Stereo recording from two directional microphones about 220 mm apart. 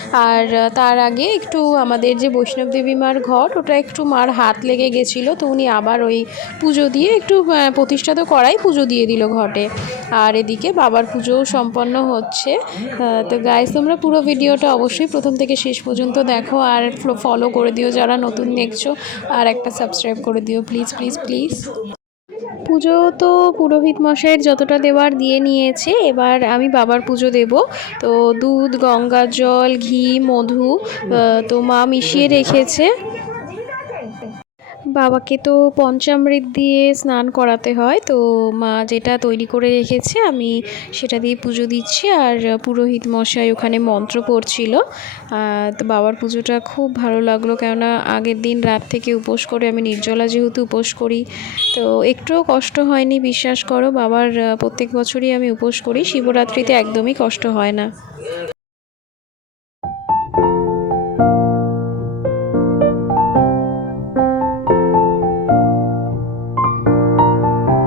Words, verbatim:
আর তার আগে একটু আমাদের যে বৈষ্ণব দেবী মার ঘট ওটা একটু মার হাত লেগে গেছিলো, তো উনি আবার ওই পুজো দিয়ে একটু প্রতিষ্ঠা তো করাই পুজো দিয়ে দিল ঘটে। আর এদিকে বাবার পুজোও সম্পন্ন হচ্ছে। তো গাইস তোমরা পুরো ভিডিওটা অবশ্যই প্রথম থেকে শেষ পর্যন্ত দেখো, আর ফলো করে দিও যারা নতুন দেখছো, আর একটা সাবস্ক্রাইব করে দিও প্লিজ প্লিজ প্লিজ। পুজো তো পুরোহিত মশাইয়ের যতটা দেওয়ার দিয়ে নিয়েছে, এবার আমি বাবার পুজো দেব। তো দুধ, গঙ্গা জল, ঘি, মধু তো মা মিশিয়ে রেখেছে। বাবাকে তো পঞ্চামৃত দিয়ে স্নান করাতে হয়, তো মা যেটা তৈরি করে রেখেছে আমি সেটা দিয়ে পুজো দিচ্ছি। আর পুরোহিত মশাই ওখানে মন্ত্র পড়ছিল। তো বাবার পুজোটা খুব ভালো লাগলো, কেননা আগের দিন রাত থেকে উপোস করে, আমি নির্জলা যেহেতু উপোস করি, তো একটুও কষ্ট হয়নি বিশ্বাস করো। বাবার প্রত্যেক বছরই আমি উপোস করি, শিবরাত্রিতে একদমই কষ্ট হয় না।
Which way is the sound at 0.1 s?
45° left (ahead or behind).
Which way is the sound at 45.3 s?
45° left (ahead or behind).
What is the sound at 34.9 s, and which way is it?
Speech, 50° left (ahead or behind).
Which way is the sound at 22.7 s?
40° left (ahead or behind).